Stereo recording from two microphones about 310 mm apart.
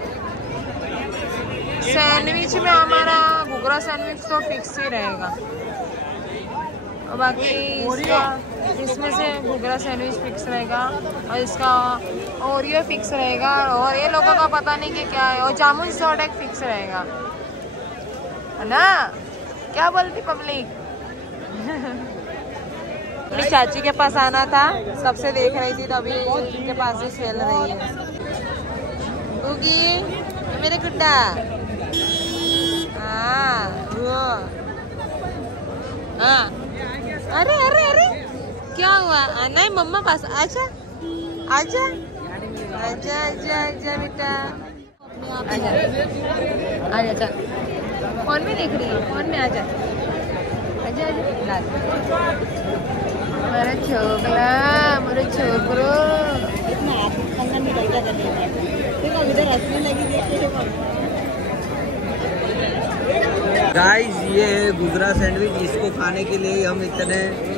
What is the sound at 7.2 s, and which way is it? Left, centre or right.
Speech, centre.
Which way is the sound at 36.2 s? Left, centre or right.
Centre.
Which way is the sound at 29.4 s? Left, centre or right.
Centre.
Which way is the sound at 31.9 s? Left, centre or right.
Left.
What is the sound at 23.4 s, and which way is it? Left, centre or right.
A woman's voice, centre.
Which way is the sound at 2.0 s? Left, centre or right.
Centre.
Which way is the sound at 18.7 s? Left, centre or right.
Centre.